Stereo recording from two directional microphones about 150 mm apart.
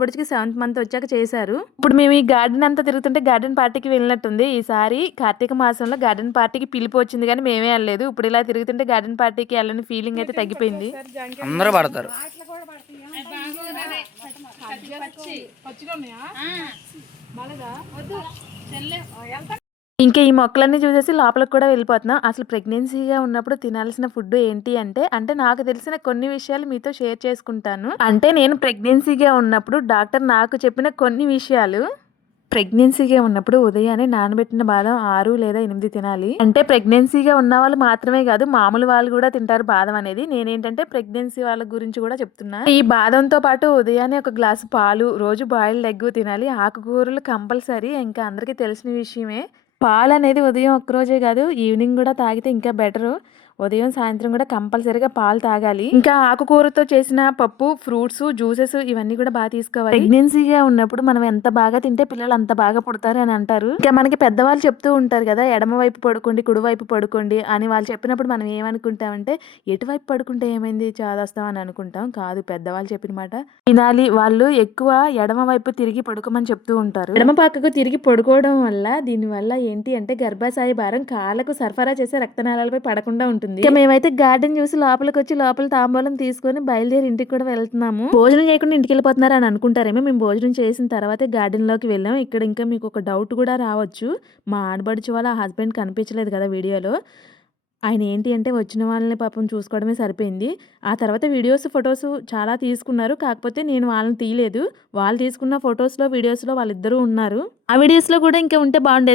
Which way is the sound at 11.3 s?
5° right (ahead or behind).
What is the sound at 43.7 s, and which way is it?
A woman's voice, 30° left (ahead or behind).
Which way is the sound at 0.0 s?
25° left (ahead or behind).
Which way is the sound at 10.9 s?
20° right (ahead or behind).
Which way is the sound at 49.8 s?
45° left (ahead or behind).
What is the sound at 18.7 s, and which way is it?
Speech, 25° right (ahead or behind).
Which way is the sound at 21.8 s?
30° left (ahead or behind).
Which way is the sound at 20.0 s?
35° left (ahead or behind).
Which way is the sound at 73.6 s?
40° left (ahead or behind).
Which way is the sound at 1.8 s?
40° left (ahead or behind).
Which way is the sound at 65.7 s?
35° left (ahead or behind).